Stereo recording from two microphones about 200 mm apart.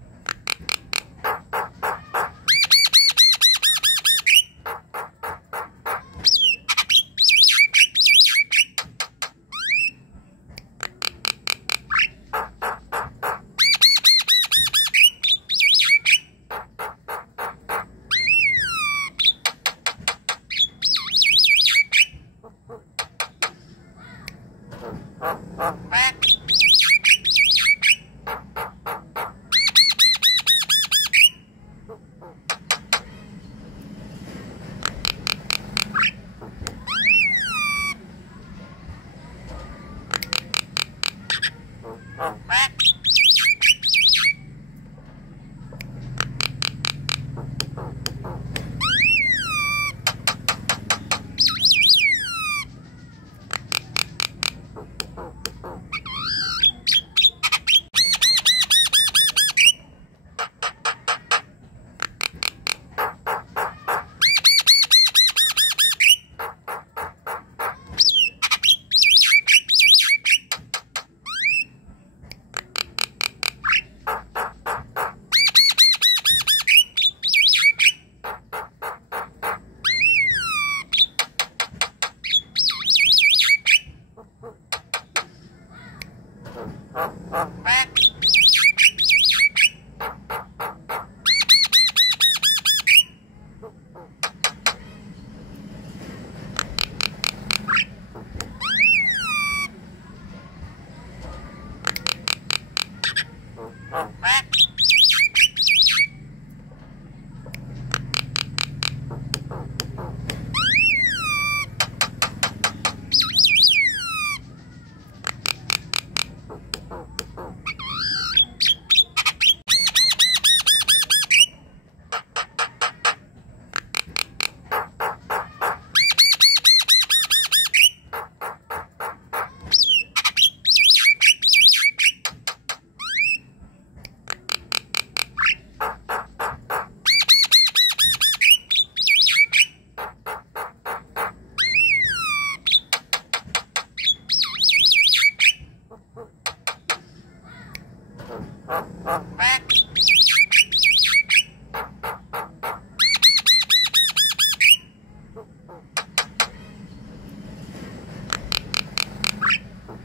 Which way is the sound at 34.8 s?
15° right (ahead or behind).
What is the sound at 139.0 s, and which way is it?
Bird, 25° right (ahead or behind).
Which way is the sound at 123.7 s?
20° right (ahead or behind).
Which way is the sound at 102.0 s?
15° right (ahead or behind).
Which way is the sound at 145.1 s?
25° right (ahead or behind).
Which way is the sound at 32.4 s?
20° right (ahead or behind).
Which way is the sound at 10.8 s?
15° right (ahead or behind).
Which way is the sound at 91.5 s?
20° right (ahead or behind).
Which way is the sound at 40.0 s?
15° right (ahead or behind).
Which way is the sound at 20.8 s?
25° right (ahead or behind).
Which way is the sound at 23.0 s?
20° right (ahead or behind).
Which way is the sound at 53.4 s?
15° right (ahead or behind).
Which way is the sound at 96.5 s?
15° right (ahead or behind).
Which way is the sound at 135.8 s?
15° right (ahead or behind).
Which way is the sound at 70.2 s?
20° right (ahead or behind).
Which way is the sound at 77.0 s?
20° right (ahead or behind).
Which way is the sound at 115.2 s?
15° right (ahead or behind).